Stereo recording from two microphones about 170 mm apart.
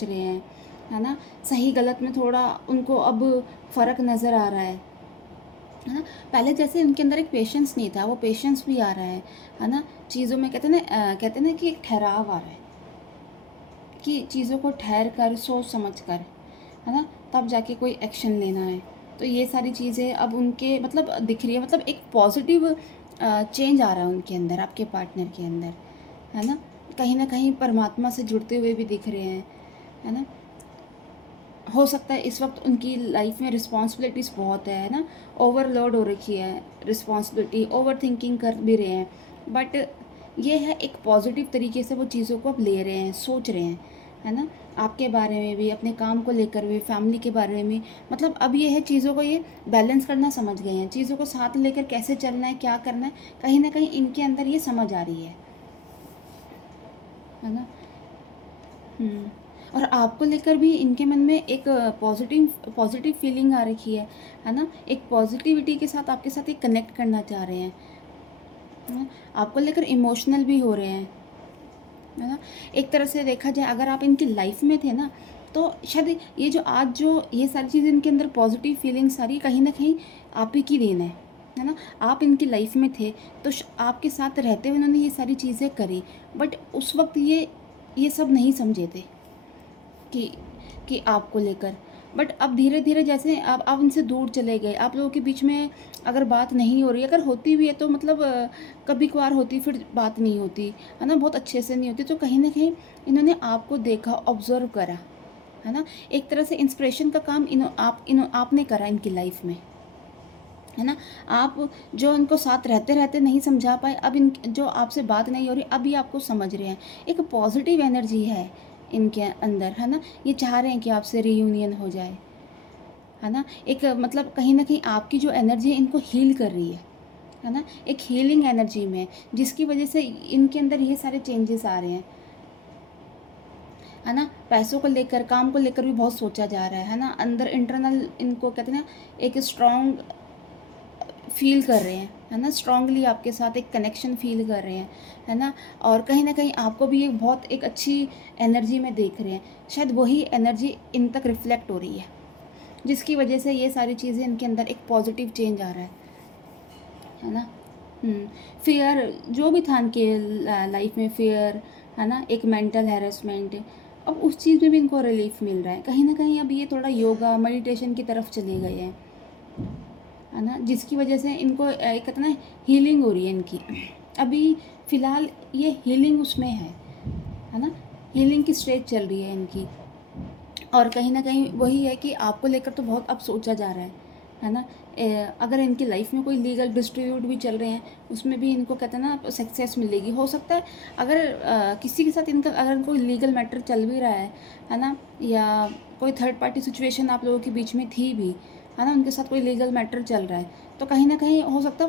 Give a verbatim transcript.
रहे हैं, है ना। सही गलत में थोड़ा उनको अब फ़र्क नज़र आ रहा है, है ना। पहले जैसे उनके अंदर एक पेशेंस नहीं था, वो पेशेंस भी आ रहा है, है ना। चीज़ों में कहते हैं ना कहते हैं ना कि एक ठहराव आ रहा है, कि चीज़ों को ठहर कर सोच समझ कर, है ना, तब जाके कोई एक्शन लेना है। तो ये सारी चीज़ें अब उनके मतलब दिख रही है, मतलब एक पॉजिटिव चेंज आ रहा है उनके अंदर, आपके पार्टनर के अंदर, है ना। कहीं ना कहीं परमात्मा से जुड़ते हुए भी दिख रहे हैं, है ना। हो सकता है इस वक्त उनकी लाइफ में रिस्पॉन्सिबिलिटीज़ बहुत है, है ना, ओवरलोड हो रखी है रिस्पॉन्सिबिलिटी, ओवर थिंकिंग कर भी रहे हैं, बट ये है एक पॉजिटिव तरीके से वो चीज़ों को अब ले रहे हैं, सोच रहे हैं, है ना। आपके बारे में भी, अपने काम को लेकर भी, फैमिली के बारे में भी, मतलब अब ये है चीज़ों को ये बैलेंस करना समझ गए हैं, चीज़ों को साथ लेकर कैसे चलना है, क्या करना है, कहीं ना कहीं इनके अंदर ये समझ आ रही है, है ना। और आपको लेकर भी इनके मन में एक पॉजिटिव पॉजिटिव फीलिंग आ रखी है, है ना। एक पॉजिटिविटी के साथ आपके साथ एक कनेक्ट करना चाह रहे हैं, है ना। आपको लेकर इमोशनल भी हो रहे हैं, है ना। एक तरह से देखा जाए अगर आप इनकी लाइफ में थे ना, तो शायद ये जो आज जो ये सारी चीज़ें इनके अंदर पॉजिटिव फीलिंग्स सारी कहीं ना कहीं आप ही की देन है, है ना। आप इनकी लाइफ में थे तो आपके साथ रहते हुए उन्होंने ये सारी चीज़ें करी, बट उस वक्त ये ये सब नहीं समझे थे कि कि आपको लेकर, बट अब धीरे धीरे जैसे आप आप उनसे दूर चले गए, आप लोगों के बीच में अगर बात नहीं हो रही, अगर होती भी है तो मतलब कभी कभार होती, फिर बात नहीं होती, है ना, बहुत अच्छे से नहीं होती, तो कहीं ना कहीं इन्होंने आपको देखा, ऑब्जर्व करा, है ना। एक तरह से इंस्पिरेशन का काम इन आप इन आपने करा इनकी लाइफ में, है ना। आप जो इनको साथ रहते रहते नहीं समझा पाए, अब इन जो आपसे बात नहीं हो रही, अभी आपको समझ रहे हैं। एक पॉजिटिव एनर्जी है इनके अंदर, है ना। ये चाह रहे हैं कि आपसे रीयूनियन हो जाए, है ना। एक मतलब कहीं ना कहीं आपकी जो एनर्जी है इनको हील कर रही है, है ना, एक हीलिंग एनर्जी में, जिसकी वजह से इनके अंदर ये सारे चेंजेस आ रहे हैं, है ना। पैसों को लेकर, काम को लेकर भी बहुत सोचा जा रहा है, है ना। अंदर इंटरनल इनको कहते हैं ना एक स्ट्रॉन्ग फील कर रहे हैं, है ना, स्ट्रांगली आपके साथ एक कनेक्शन फील कर रहे हैं, है ना। और कहीं ना कहीं आपको भी एक बहुत एक अच्छी एनर्जी में देख रहे हैं, शायद वही एनर्जी इन तक रिफ्लेक्ट हो रही है, जिसकी वजह से ये सारी चीज़ें इनके अंदर एक पॉजिटिव चेंज आ रहा है, है ना। फियर जो भी था इनके लाइफ में, फियर, है ना, एक मेंटल हैरेसमेंट, अब उस चीज़ में भी इनको रिलीफ मिल रहा है कहीं ना कहीं। अब ये थोड़ा योगा मेडिटेशन की तरफ चले गए हैं, है ना, जिसकी वजह से इनको एक कहते ना हीलिंग हो रही है इनकी। अभी फ़िलहाल ये हीलिंग उसमें है, है ना, हीलिंग की स्टेज चल रही है इनकी। और कहीं ना कहीं वही है कि आपको लेकर तो बहुत अब सोचा जा रहा है, है ना। अगर इनकी लाइफ में कोई लीगल डिस्प्यूट भी चल रहे हैं, उसमें भी इनको कहते हैं ना सक्सेस मिलेगी। हो सकता है अगर आ, किसी के साथ इनका अगर कोई लीगल मैटर चल भी रहा है, है ना, या कोई थर्ड पार्टी सिचुएशन आप लोगों के बीच में थी भी, है ना, उनके साथ कोई लीगल मैटर चल रहा है, तो कहीं ना कहीं हो सकता है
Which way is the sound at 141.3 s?
70° left (ahead or behind).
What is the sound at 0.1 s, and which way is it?
A woman's voice, 75° left (ahead or behind).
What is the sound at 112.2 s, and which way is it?
A woman's voice, 70° left (ahead or behind).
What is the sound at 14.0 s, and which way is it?
A woman's voice, 80° left.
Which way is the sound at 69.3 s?
75° left (ahead or behind).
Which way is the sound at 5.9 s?
75° left (ahead or behind).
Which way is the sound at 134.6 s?
70° left (ahead or behind).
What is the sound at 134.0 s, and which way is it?
A woman's voice, 75° left (ahead or behind).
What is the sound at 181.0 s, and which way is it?
A woman's voice, 75° left (ahead or behind).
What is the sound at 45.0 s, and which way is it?
A woman's voice, 75° left (ahead or behind).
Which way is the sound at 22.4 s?
75° left (ahead or behind).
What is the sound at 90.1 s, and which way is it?
A woman's voice, 75° left (ahead or behind).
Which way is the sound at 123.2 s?
75° left (ahead or behind).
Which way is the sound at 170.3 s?
75° left (ahead or behind).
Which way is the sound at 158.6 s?
75° left (ahead or behind).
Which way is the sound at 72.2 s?
70° left (ahead or behind).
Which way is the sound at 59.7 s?
80° left.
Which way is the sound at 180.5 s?
70° left (ahead or behind).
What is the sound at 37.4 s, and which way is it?
A woman's voice, 85° left.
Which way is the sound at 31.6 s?
70° left (ahead or behind).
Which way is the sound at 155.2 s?
60° left (ahead or behind).